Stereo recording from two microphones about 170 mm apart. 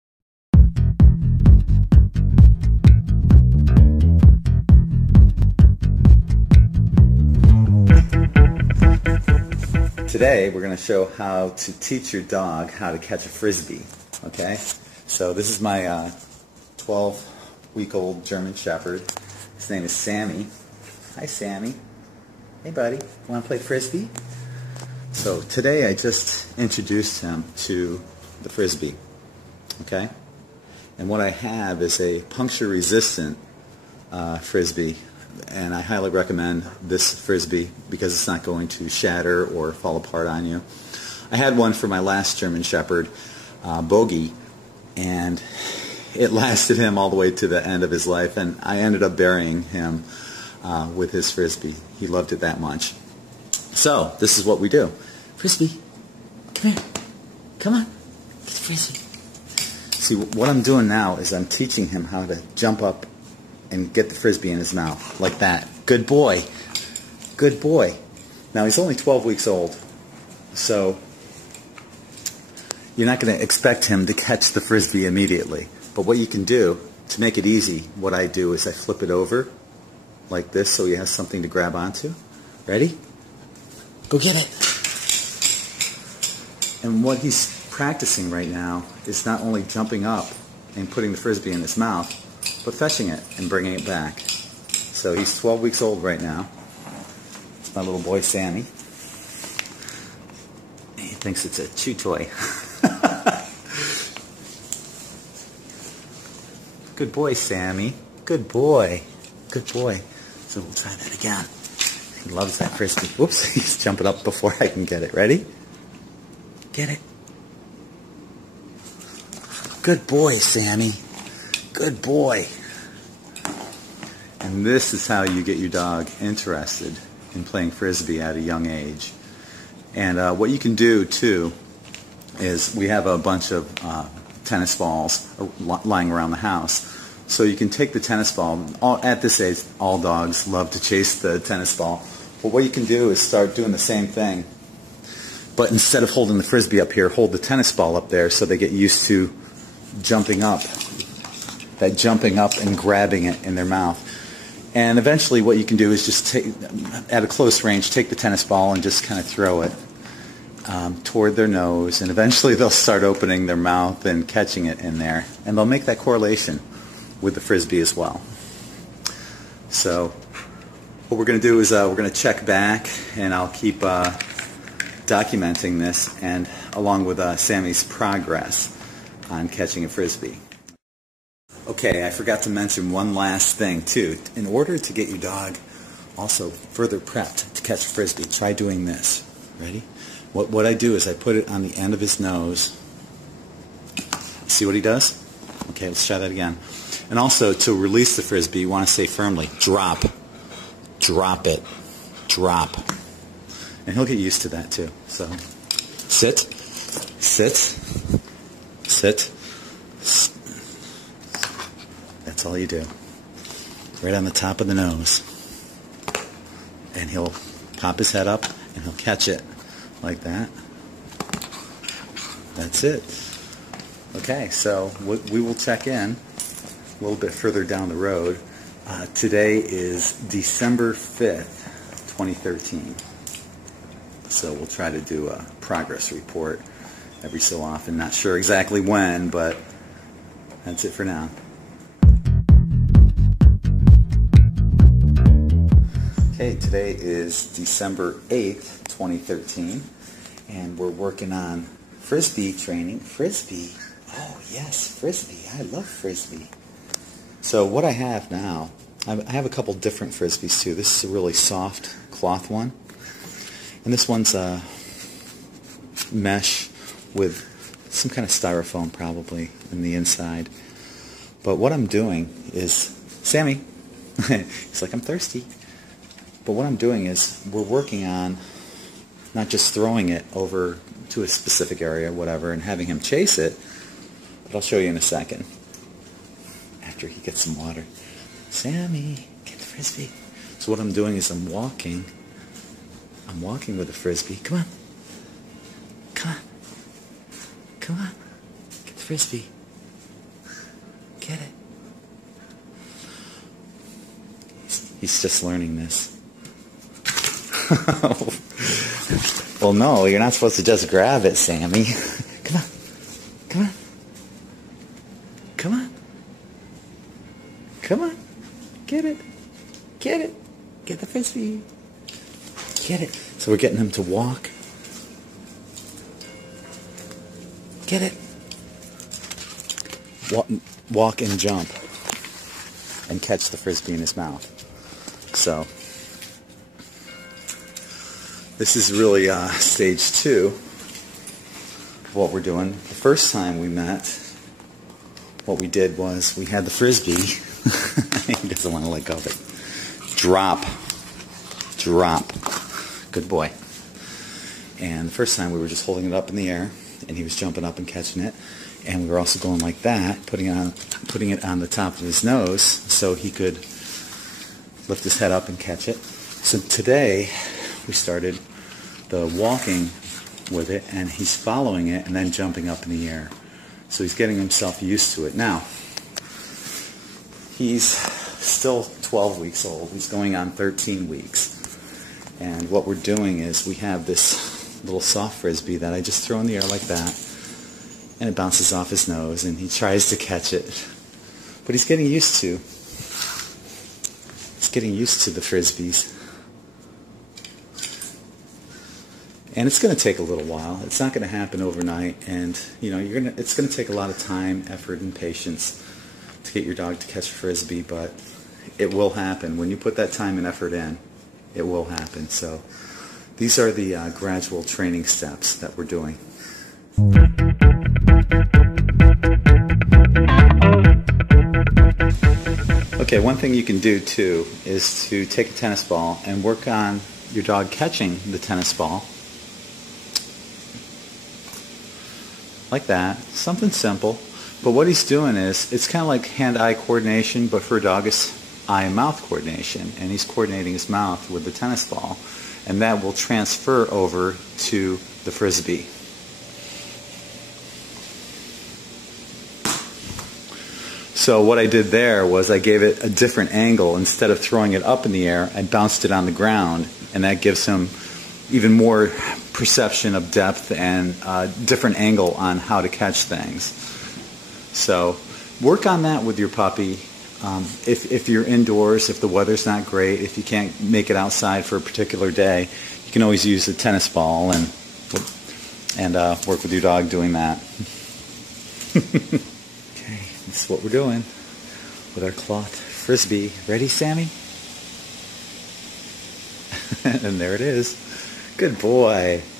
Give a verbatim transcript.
Today we're going to show how to teach your dog how to catch a frisbee. Okay, so this is my uh, twelve week old German Shepherd. His name is Sammy. Hi Sammy. Hey buddy, want to play frisbee? So today I just introduced him to the frisbee. Okay, and what I have is a puncture resistant uh, frisbee. And I highly recommend this frisbee because it's not going to shatter or fall apart on you. I had one for my last German Shepherd, uh, Bogey, and it lasted him all the way to the end of his life, and I ended up burying him uh, with his frisbee. He loved it that much. So this is what we do. Frisbee, come here. Come on, get the frisbee. See, what I'm doing now is I'm teaching him how to jump up and get the frisbee in his mouth, like that. Good boy. Good boy. Now, he's only twelve weeks old, so you're not going to expect him to catch the frisbee immediately. But what you can do, to make it easy, what I do is I flip it over like this so he has something to grab onto. Ready? Go get it. And what he's practicing right now is not only jumping up and putting the frisbee in his mouth, but fetching it and bringing it back. So he's twelve weeks old right now. It's my little boy Sammy. He thinks it's a chew toy. Good boy, Sammy. Good boy. Good boy. So we'll try that again. He loves that frisbee. Whoops, he's jumping up before I can get it. Ready? Get it. Good boy, Sammy. Good boy. And this is how you get your dog interested in playing frisbee at a young age. And uh, what you can do too is we have a bunch of uh, tennis balls lying around the house. So you can take the tennis ball. All, at this age, all dogs love to chase the tennis ball. But what you can do is start doing the same thing. But instead of holding the frisbee up here, hold the tennis ball up there so they get used to jumping up. That jumping up and grabbing it in their mouth. And eventually what you can do is just take, at a close range, take the tennis ball and just kind of throw it um, toward their nose, and eventually they'll start opening their mouth and catching it in there, and they'll make that correlation with the frisbee as well. So what we're going to do is uh, we're going to check back, and I'll keep uh, documenting this, and along with uh, Sammy's progress on catching a frisbee. Okay, I forgot to mention one last thing too. In order to get your dog also further prepped to catch a frisbee, try doing this. Ready? What, what I do is I put it on the end of his nose. See what he does? Okay, let's try that again. And also, to release the frisbee, you want to say firmly, drop. Drop it. Drop. And he'll get used to that too. So, sit. Sit. Sit. That's all you do. Right on the top of the nose. And he'll pop his head up and he'll catch it like that. That's it. Okay, so we will check in a little bit further down the road. Uh, today is December fifth, twenty thirteen. So we'll try to do a progress report every so often. Not sure exactly when, but that's it for now. Okay, today is December eighth, twenty thirteen, and we're working on frisbee training. Frisbee? Oh yes, frisbee. I love frisbee. So what I have now, I have a couple different frisbees too. This is a really soft cloth one. And this one's a mesh with some kind of styrofoam probably in the inside. But what I'm doing is, Sammy, he's like, I'm thirsty. But what I'm doing is we're working on not just throwing it over to a specific area, whatever, and having him chase it, but I'll show you in a second after he gets some water. Sammy, get the Frisbee. So what I'm doing is I'm walking. I'm walking with the Frisbee. Come on. Come on. Come on. Get the Frisbee. Get it. He's, he's just learning this. Well, no, you're not supposed to just grab it, Sammy. Come on. Come on. Come on. Come on. Get it. Get it. Get the Frisbee. Get it. So we're getting him to walk. Get it. Walk, walk and jump. And catch the Frisbee in his mouth. So this is really uh, stage two of what we're doing. The first time we met, what we did was we had the Frisbee. He doesn't want to let go of it. Drop. Drop. Good boy. And the first time we were just holding it up in the air, and he was jumping up and catching it. And we were also going like that, putting it on, putting it on the top of his nose so he could lift his head up and catch it. So today we started the walking with it, and he's following it and then jumping up in the air. So he's getting himself used to it. Now, he's still twelve weeks old. He's going on thirteen weeks. And what we're doing is we have this little soft Frisbee that I just throw in the air like that, and it bounces off his nose, and he tries to catch it. But he's getting used to, he's getting used to the Frisbees. And it's going to take a little while. It's not going to happen overnight, and you know, you're gonna, it's going to take a lot of time, effort, and patience to get your dog to catch a Frisbee, but it will happen. When you put that time and effort in, it will happen. So these are the uh, gradual training steps that we're doing. Okay, one thing you can do too is to take a tennis ball and work on your dog catching the tennis ball. Like that. Something simple. But what he's doing is, it's kind of like hand-eye coordination, but for a dog it's eye-mouth coordination. And he's coordinating his mouth with the tennis ball. And that will transfer over to the Frisbee. So what I did there was I gave it a different angle. Instead of throwing it up in the air, I bounced it on the ground. And that gives him even more perception of depth and a different angle on how to catch things. So work on that with your puppy. Um, if, if you're indoors, if the weather's not great, if you can't make it outside for a particular day, you can always use a tennis ball and, and uh, work with your dog doing that. Okay, this is what we're doing with our cloth Frisbee. Ready, Sammy? And there it is. Good boy.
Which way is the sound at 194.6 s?
25° right (ahead or behind).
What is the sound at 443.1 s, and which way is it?
Speech, 5° left (ahead or behind).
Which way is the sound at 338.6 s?
Centre (ahead or behind).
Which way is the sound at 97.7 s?
Centre (ahead or behind).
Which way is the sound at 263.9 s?
5° left (ahead or behind).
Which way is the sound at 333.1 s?
20° right (ahead or behind).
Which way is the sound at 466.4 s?
Centre (ahead or behind).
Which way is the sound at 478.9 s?
Centre (ahead or behind).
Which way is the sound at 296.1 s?
5° left (ahead or behind).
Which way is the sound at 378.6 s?
15° right (ahead or behind).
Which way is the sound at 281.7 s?
5° right (ahead or behind).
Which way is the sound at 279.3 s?
5° left (ahead or behind).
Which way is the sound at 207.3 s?
75° right (ahead or behind).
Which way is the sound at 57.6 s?
30° left (ahead or behind).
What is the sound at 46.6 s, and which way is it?
Speech, 25° left (ahead or behind).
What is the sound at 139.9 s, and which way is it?
Speech, 10° left (ahead or behind).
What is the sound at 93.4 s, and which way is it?
Speech, 10° left (ahead or behind).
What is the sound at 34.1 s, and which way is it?
Speech, 25° left (ahead or behind).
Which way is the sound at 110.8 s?
15° left (ahead or behind).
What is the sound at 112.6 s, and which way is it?
Speech, 15° left (ahead or behind).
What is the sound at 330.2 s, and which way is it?
Speech, centre (ahead or behind).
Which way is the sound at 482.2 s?
5° left (ahead or behind).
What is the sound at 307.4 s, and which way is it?
Dog, 10° left (ahead or behind).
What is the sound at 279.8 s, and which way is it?
Speech, centre (ahead or behind).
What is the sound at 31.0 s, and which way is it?
Speech, 25° left (ahead or behind).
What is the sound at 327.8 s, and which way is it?
Speech, 15° right (ahead or behind).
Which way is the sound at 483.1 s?
15° left (ahead or behind).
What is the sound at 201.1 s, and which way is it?
Speech, 45° right (ahead or behind).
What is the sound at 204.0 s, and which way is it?
Speech, 30° right (ahead or behind).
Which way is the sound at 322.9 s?
15° right (ahead or behind).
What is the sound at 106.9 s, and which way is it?
Speech, 10° left (ahead or behind).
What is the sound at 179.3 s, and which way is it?
Speech, 5° right (ahead or behind).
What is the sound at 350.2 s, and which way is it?
Speech, 5° left (ahead or behind).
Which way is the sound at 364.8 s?
5° right (ahead or behind).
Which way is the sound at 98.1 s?
15° left (ahead or behind).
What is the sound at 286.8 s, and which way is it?
Speech, 10° left (ahead or behind).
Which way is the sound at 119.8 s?
20° left (ahead or behind).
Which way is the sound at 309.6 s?
15° left (ahead or behind).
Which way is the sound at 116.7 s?
10° left (ahead or behind).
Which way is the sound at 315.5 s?
Centre (ahead or behind).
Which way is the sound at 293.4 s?
5° left (ahead or behind).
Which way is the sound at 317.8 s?
Centre (ahead or behind).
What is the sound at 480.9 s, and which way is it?
Speech, 10° left (ahead or behind).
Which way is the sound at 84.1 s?
30° left (ahead or behind).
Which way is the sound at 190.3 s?
40° right (ahead or behind).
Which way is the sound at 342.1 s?
5° right (ahead or behind).